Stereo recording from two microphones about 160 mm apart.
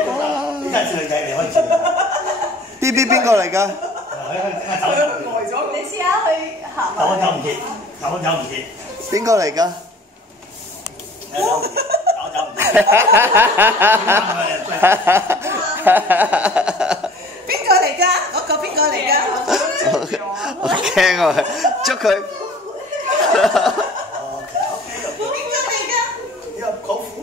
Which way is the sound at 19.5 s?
Centre (ahead or behind).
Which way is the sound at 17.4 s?
75° right (ahead or behind).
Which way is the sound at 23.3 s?
Centre (ahead or behind).